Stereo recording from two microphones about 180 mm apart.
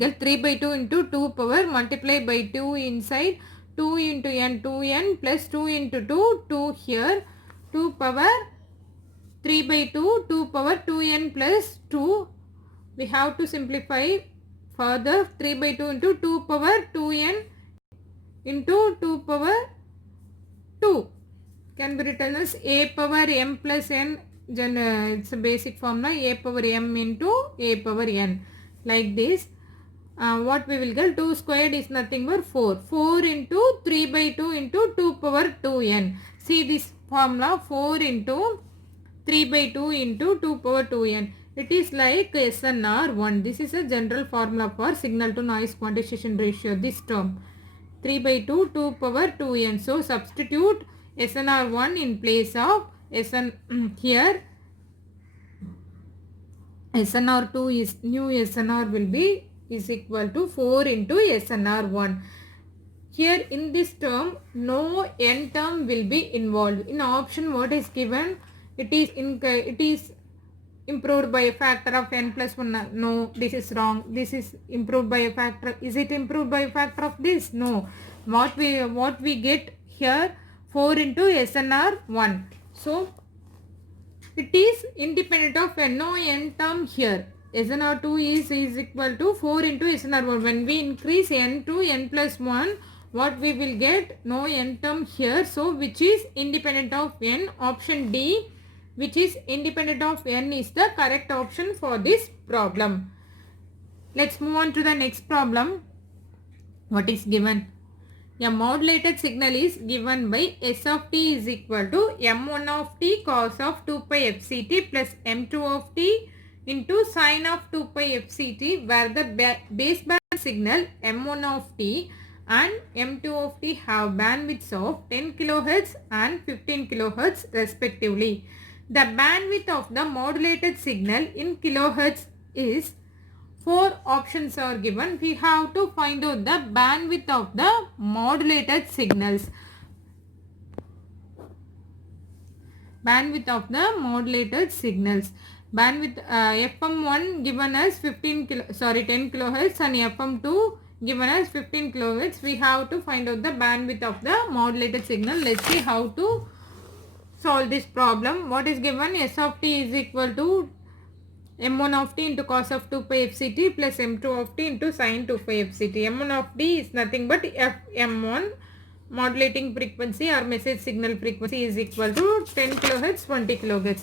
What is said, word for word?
get three by two into two power multiply by two inside two into n two n plus two into two two here two power three by two two power two n plus two. We have to simplify further. Three by two into two power two n into two power two can be written as a power m plus n. Then uh, it's a basic formula, a power m into a power n, like this. Uh, what we will get, two squared is nothing but four. four into three by two into two power two n. See this formula, four into three by two into two power two n. It is like S N R one. This is a general formula for signal to noise quantization ratio. This term three by two, two power two n. So substitute S N R one in place of S N here. S N R two is new S N R will be is equal to four into S N R one. Here in this term no n term will be involved. In option what is given, it is in it is improved by a factor of n plus one. No, this is wrong. This is improved by a factor. Is it improved by a factor of this? No. What we what we get here, four into S N R one. So it is independent of n. No n term here. S N R two is, is equal to four into S N R one. When we increase n to n plus one, what we will get? No n term here. So which is independent of n? Option D, which is independent of n, is the correct option for this problem. Let's move on to the next problem. What is given? A modulated signal is given by S of t is equal to m one of t cos of two pi f c t plus m two of t into sine of two pi f c t, where the baseband signal m one of t and m two of t have bandwidths of ten kilohertz and fifteen kilohertz respectively. The bandwidth of the modulated signal in kilohertz is, four options are given. We have to find out the bandwidth of the modulated signals. Bandwidth of the modulated signals. Bandwidth uh, F M one given as fifteen kilo, sorry ten kilohertz and F M two given as fifteen kilohertz. We have to find out the bandwidth of the modulated signal. Let's see how to solve this problem. What is given? S of t is equal to m one of t into cos of two pi f c t plus m two of t into sin two pi f c t. m one of t is nothing but f m one, modulating frequency or message signal frequency, is equal to ten kilohertz, twenty kilohertz.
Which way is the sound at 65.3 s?
20° left (ahead or behind).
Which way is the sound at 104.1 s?
20° left (ahead or behind).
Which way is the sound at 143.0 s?
20° left (ahead or behind).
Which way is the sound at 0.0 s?
25° left (ahead or behind).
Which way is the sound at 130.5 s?
15° left (ahead or behind).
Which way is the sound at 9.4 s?
25° left (ahead or behind).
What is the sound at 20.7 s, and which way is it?
Speech, 20° left (ahead or behind).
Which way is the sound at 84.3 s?
25° left (ahead or behind).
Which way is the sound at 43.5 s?
25° left (ahead or behind).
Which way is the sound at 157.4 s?
15° left (ahead or behind).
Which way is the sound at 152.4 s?
20° left (ahead or behind).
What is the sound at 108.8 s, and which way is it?
A woman's voice, 25° left (ahead or behind).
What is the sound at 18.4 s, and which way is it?
Speech, 20° left (ahead or behind).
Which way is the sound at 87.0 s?
20° left (ahead or behind).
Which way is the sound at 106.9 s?
20° left (ahead or behind).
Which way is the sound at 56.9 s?
20° left (ahead or behind).